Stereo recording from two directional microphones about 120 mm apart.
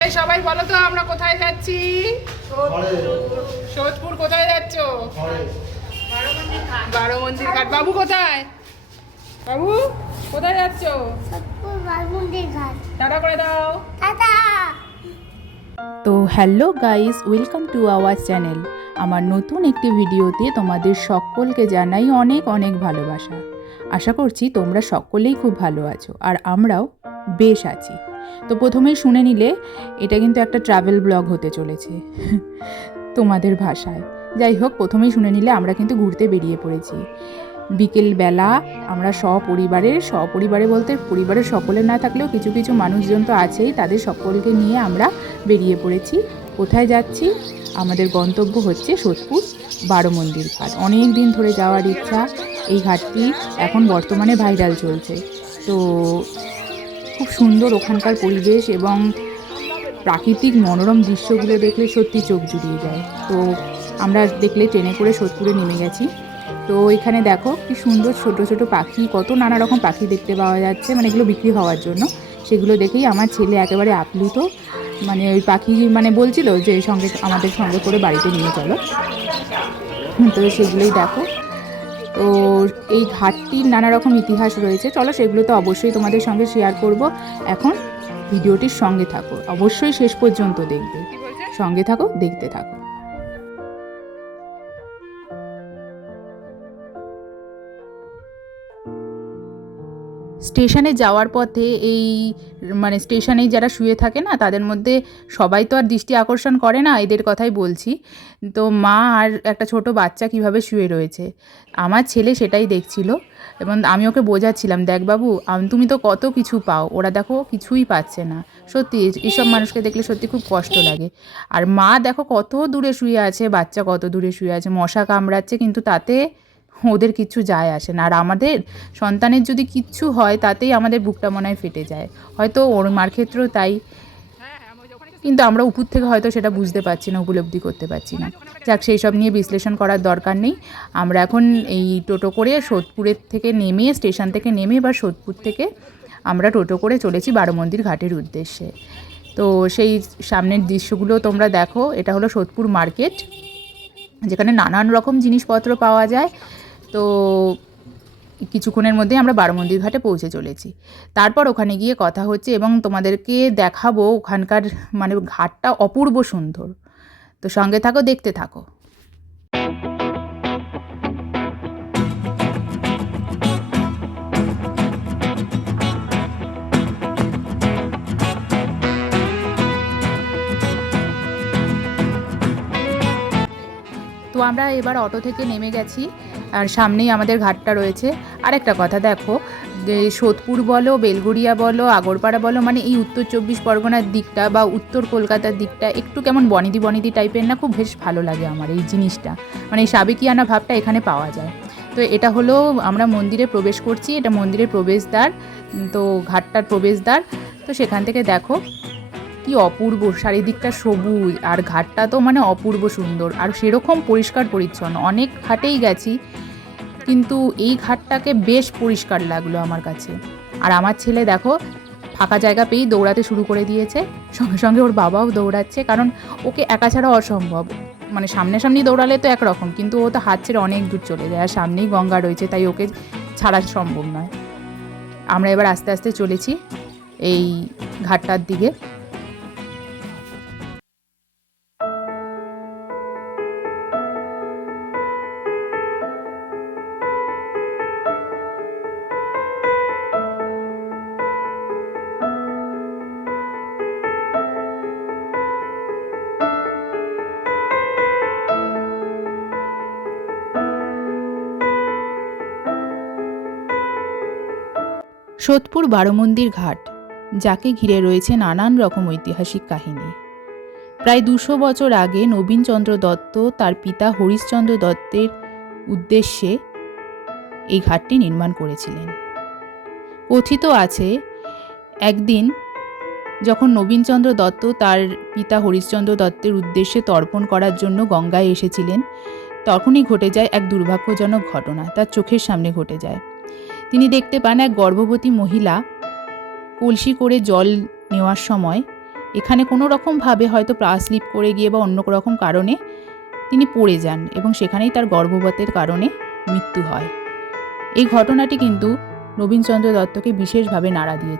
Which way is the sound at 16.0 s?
85° right.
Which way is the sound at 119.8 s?
30° right (ahead or behind).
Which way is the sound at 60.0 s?
40° right (ahead or behind).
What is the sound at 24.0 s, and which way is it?
Speech, 40° right (ahead or behind).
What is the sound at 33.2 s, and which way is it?
Speech, 40° right (ahead or behind).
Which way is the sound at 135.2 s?
35° right (ahead or behind).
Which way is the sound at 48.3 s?
35° right (ahead or behind).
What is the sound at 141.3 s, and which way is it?
Speech, 15° right (ahead or behind).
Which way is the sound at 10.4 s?
45° left (ahead or behind).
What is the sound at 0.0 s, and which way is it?
Speech, 25° left (ahead or behind).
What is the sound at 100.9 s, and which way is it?
Speech, 45° right (ahead or behind).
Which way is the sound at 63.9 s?
30° right (ahead or behind).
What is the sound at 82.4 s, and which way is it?
Speech, 30° right (ahead or behind).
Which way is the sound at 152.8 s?
35° right (ahead or behind).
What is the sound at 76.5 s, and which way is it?
Speech, 40° right (ahead or behind).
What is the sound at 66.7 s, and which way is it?
Speech, 25° right (ahead or behind).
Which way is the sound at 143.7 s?
35° right (ahead or behind).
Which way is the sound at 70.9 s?
25° right (ahead or behind).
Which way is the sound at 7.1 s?
40° left (ahead or behind).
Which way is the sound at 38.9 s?
35° right (ahead or behind).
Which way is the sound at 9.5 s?
60° left (ahead or behind).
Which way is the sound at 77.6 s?
25° right (ahead or behind).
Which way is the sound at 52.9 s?
35° right (ahead or behind).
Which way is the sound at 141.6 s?
35° right (ahead or behind).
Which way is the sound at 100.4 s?
60° right (ahead or behind).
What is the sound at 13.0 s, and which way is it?
A man's voice, 60° left (ahead or behind).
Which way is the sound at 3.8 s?
80° left.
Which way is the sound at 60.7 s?
25° right (ahead or behind).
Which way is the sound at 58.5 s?
30° right (ahead or behind).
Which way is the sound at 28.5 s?
40° right (ahead or behind).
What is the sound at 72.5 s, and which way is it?
Speech, 30° right (ahead or behind).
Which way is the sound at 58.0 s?
10° right (ahead or behind).